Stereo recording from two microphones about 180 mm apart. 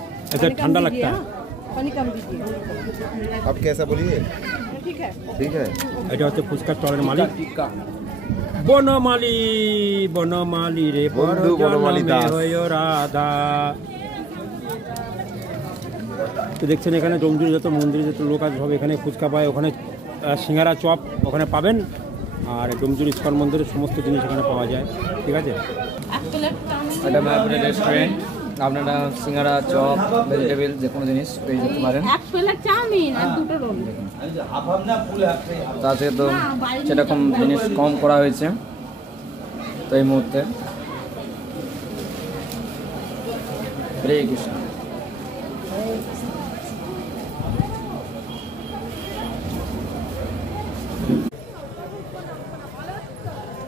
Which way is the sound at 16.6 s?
15° right (ahead or behind).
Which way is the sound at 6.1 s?
15° right (ahead or behind).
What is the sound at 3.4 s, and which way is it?
Speech, 35° right (ahead or behind).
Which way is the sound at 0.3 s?
25° right (ahead or behind).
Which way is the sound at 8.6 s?
15° right (ahead or behind).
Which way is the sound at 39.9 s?
Centre (ahead or behind).